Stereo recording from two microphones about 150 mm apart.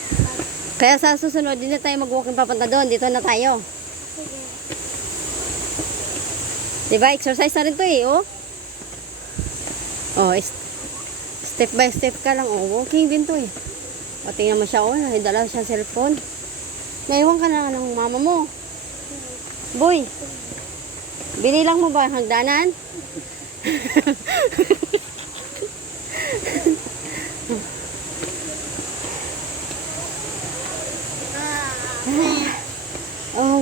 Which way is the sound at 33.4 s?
60° right (ahead or behind).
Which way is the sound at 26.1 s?
90° right.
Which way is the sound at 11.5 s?
90° right.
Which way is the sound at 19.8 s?
45° right (ahead or behind).